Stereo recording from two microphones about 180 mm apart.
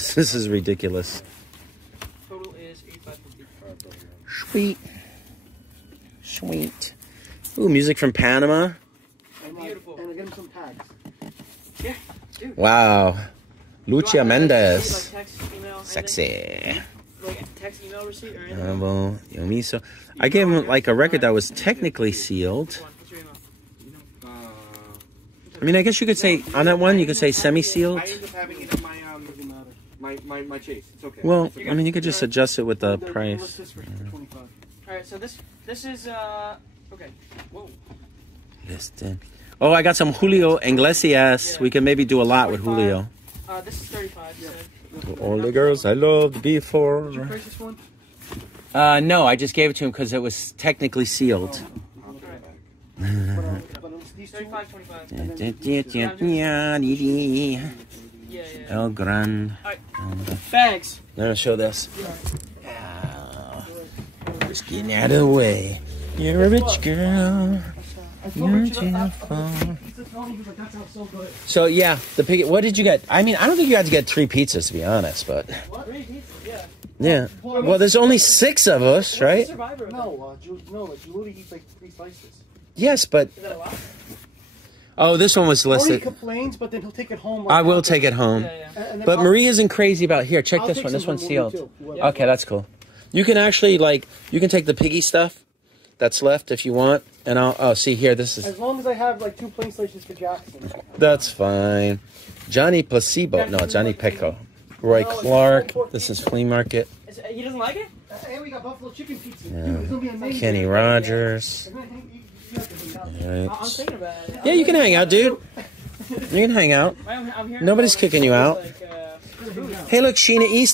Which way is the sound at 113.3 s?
40° right (ahead or behind).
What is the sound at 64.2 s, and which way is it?
Drawer open or close, 35° right (ahead or behind).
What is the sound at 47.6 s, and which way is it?
Speech, 5° left (ahead or behind).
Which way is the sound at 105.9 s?
35° right (ahead or behind).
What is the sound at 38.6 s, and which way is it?
Speech, 15° right (ahead or behind).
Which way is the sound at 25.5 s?
20° right (ahead or behind).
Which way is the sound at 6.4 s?
15° right (ahead or behind).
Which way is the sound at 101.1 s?
20° right (ahead or behind).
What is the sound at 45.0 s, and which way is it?
Speech, 20° right (ahead or behind).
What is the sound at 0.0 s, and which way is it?
Speech, 15° right (ahead or behind).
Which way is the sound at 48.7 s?
10° right (ahead or behind).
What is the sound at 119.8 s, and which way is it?
Speech, 20° right (ahead or behind).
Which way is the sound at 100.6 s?
35° right (ahead or behind).